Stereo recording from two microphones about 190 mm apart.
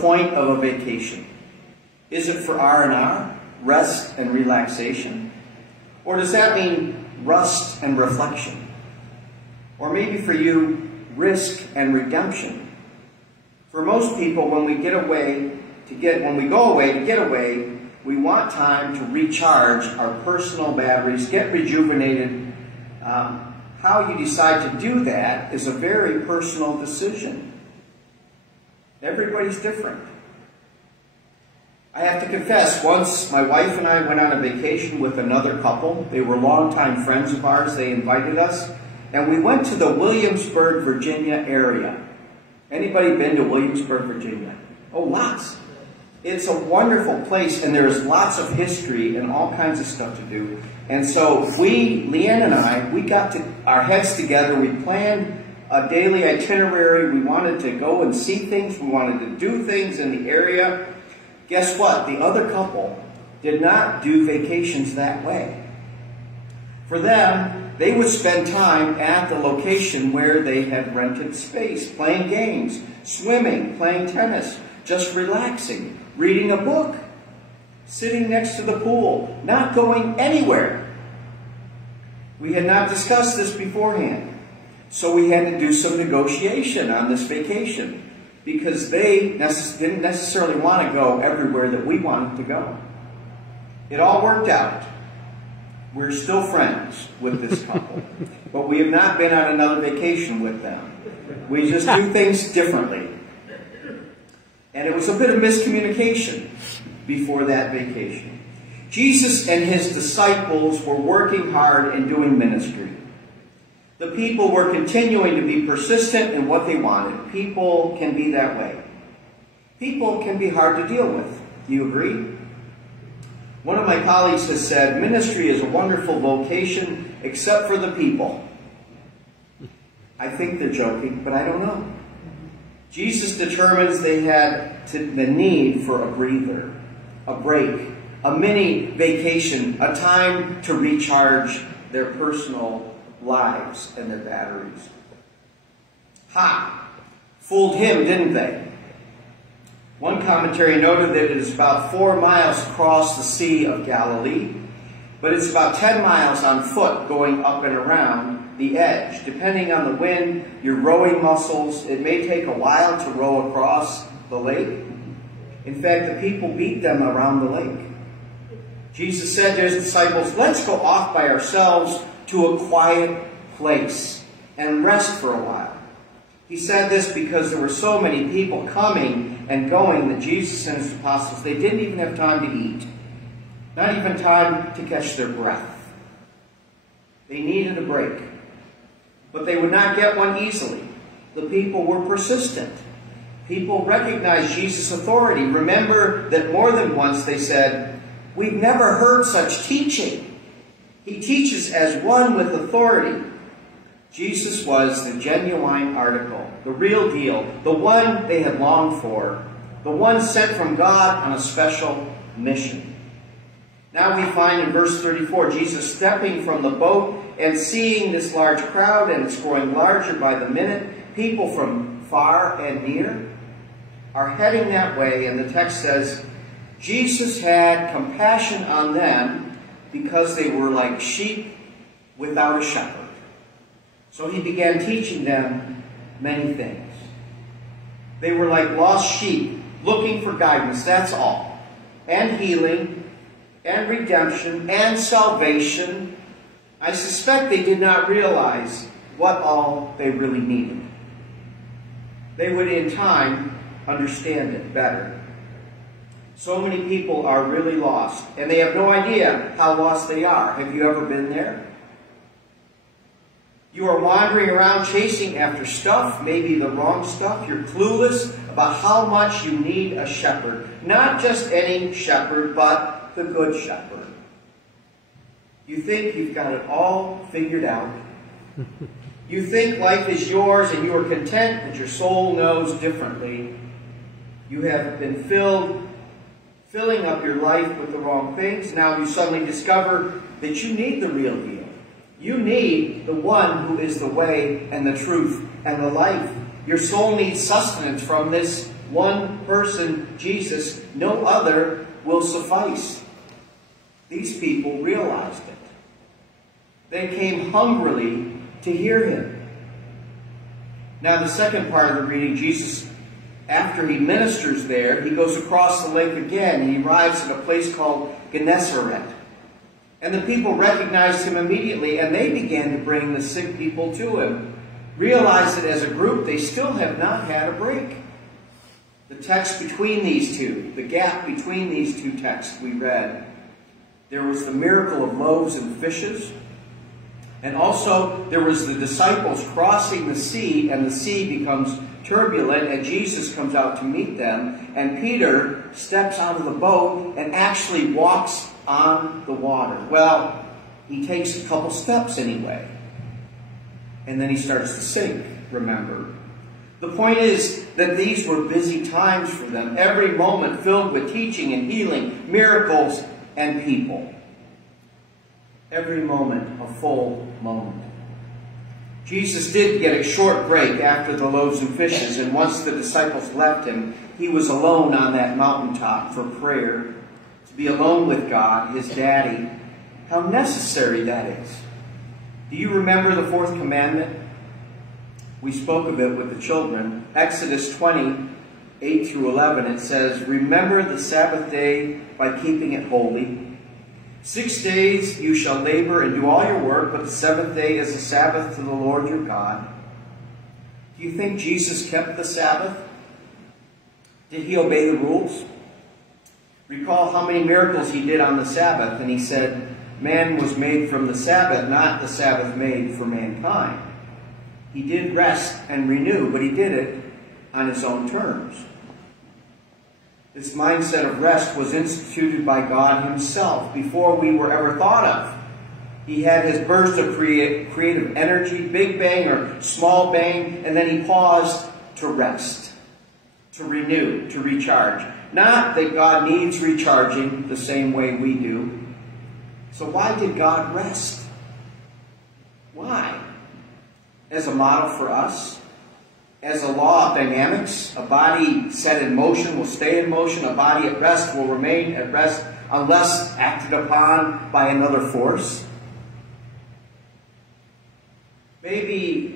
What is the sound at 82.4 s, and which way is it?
Speech, 40° right (ahead or behind).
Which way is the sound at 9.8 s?
40° right (ahead or behind).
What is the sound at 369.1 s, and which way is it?
A man's voice, 40° right (ahead or behind).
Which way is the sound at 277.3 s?
40° right (ahead or behind).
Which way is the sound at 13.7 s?
40° right (ahead or behind).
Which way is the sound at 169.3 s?
40° right (ahead or behind).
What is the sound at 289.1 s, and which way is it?
A man's voice, 40° right (ahead or behind).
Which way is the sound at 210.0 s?
40° right (ahead or behind).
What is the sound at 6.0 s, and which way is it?
A man's voice, 40° right (ahead or behind).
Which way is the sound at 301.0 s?
40° right (ahead or behind).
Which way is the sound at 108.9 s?
40° right (ahead or behind).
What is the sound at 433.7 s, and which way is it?
A man's voice, 40° right (ahead or behind).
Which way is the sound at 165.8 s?
35° right (ahead or behind).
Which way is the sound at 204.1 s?
35° right (ahead or behind).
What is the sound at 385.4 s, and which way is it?
A man's voice, 40° right (ahead or behind).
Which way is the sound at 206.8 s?
40° right (ahead or behind).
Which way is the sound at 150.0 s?
40° right (ahead or behind).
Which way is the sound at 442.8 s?
40° right (ahead or behind).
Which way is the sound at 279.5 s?
40° right (ahead or behind).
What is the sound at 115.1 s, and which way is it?
A man's voice, 40° right (ahead or behind).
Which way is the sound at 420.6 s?
40° right (ahead or behind).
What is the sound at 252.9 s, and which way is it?
A man's voice, 40° right (ahead or behind).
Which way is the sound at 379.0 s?
35° right (ahead or behind).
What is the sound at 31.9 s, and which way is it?
A man's voice, 40° right (ahead or behind).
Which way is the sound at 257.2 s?
40° right (ahead or behind).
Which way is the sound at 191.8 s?
40° right (ahead or behind).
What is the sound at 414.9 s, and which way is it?
A man's voice, 40° right (ahead or behind).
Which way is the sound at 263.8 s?
40° right (ahead or behind).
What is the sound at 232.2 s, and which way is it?
A man's voice, 40° right (ahead or behind).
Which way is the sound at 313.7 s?
40° right (ahead or behind).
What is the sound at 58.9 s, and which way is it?
A man's voice, 35° right (ahead or behind).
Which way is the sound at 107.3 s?
35° right (ahead or behind).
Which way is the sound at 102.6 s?
40° right (ahead or behind).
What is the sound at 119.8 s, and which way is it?
A man's voice, 40° right (ahead or behind).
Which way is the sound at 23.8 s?
40° right (ahead or behind).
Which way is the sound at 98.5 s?
40° right (ahead or behind).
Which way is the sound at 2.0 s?
40° right (ahead or behind).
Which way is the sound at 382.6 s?
40° right (ahead or behind).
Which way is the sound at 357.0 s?
35° right (ahead or behind).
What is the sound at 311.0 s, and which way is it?
A man's voice, 40° right (ahead or behind).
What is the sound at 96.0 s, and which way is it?
A man's voice, 40° right (ahead or behind).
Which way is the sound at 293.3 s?
40° right (ahead or behind).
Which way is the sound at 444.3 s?
40° right (ahead or behind).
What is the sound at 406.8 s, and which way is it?
A man's voice, 40° right (ahead or behind).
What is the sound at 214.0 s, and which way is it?
A man's voice, 40° right (ahead or behind).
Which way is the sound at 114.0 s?
40° right (ahead or behind).